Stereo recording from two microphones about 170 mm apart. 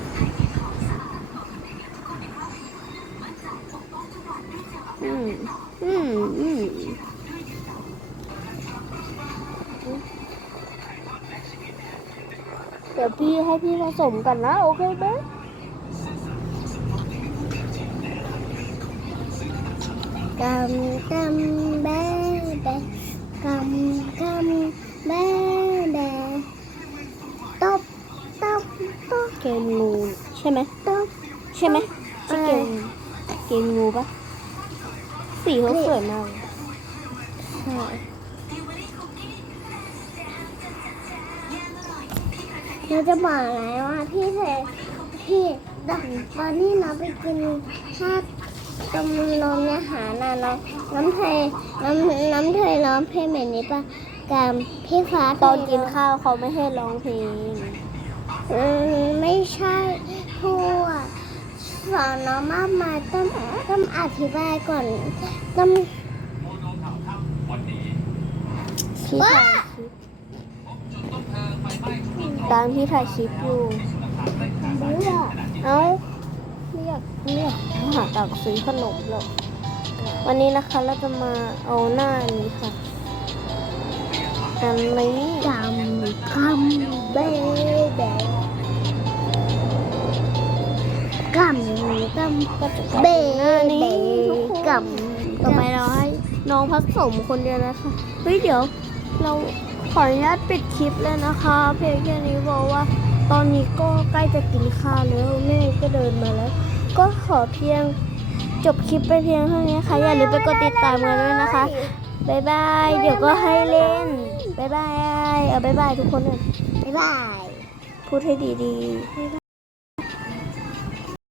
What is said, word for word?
อืมอืมอืมเดี๋ยวพี่ให้พี่ผสมกันนะโอเคไหมกำกำแบ๊แบ๊กำกำแบ๊แบ๊ตบตบตบเกมงูใช่ไหมตบใช่ไหมใช่เกมเกมงูปะสีเขาสวยมากใช่เราจะบอกอะไรว่าพี่เสกพี่ตอนนี้เราไปกินข้าวจำนวนอาหารนะเราน้ำไทยน้ำน้ำไทยร้องเพลงแบบนี้ปะกามพี่ฟ้าตอนกินข้าวเขาไม่ให้ร้องเพลงอืมไม่ใช่พูดสอนน้องมากมายต้องต้องอธิบายก่อนต้องพี่ถ่ายคลิปตามที่ถ่ายคลิปอยู่เอ้าไม่อยากไม่อยากหาตังค์ซื้อขนมหรอกวันนี้นะคะเราจะมาเอาหน้านี้ค่ะอันนี้กำกำเบ๊เบ๊กำกำก็จะเบ๊เบ๊กำต่อไปเราให้น้องผสมคนเดียวนะคะเฮ้ยเดี๋ยวเราขออนุญาตปิดคลิปเลยนะคะเพียงแค่นี้บอกว่าตอนนี้ก็ใกล้จะกินข้าวแล้วแม่ก็เดินมาแล้วก็ขอเพียงจบคลิปไปเพียงเท่านี้ค่ะอย่าลืมไปกดติดตามกันด้วยนะคะบ๊ายบายเดี๋ยวก็ให้เล่นบ๊ายบายเอาบ๊ายบายทุกคนเลยบ๊ายบายพูดให้ดีๆ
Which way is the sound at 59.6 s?
10° left (ahead or behind).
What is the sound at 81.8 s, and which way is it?
Speech, 60° right (ahead or behind).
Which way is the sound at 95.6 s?
15° right (ahead or behind).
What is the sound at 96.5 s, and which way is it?
A woman's voice, 25° right (ahead or behind).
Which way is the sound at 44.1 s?
10° right (ahead or behind).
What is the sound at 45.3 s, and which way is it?
Speech, 5° right (ahead or behind).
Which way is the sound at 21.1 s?
15° right (ahead or behind).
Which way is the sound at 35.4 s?
Centre (ahead or behind).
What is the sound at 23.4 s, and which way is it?
Child singing, 10° left (ahead or behind).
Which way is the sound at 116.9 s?
15° right (ahead or behind).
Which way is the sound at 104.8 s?
20° left (ahead or behind).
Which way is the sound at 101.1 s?
Centre (ahead or behind).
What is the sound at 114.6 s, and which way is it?
Speech, 15° right (ahead or behind).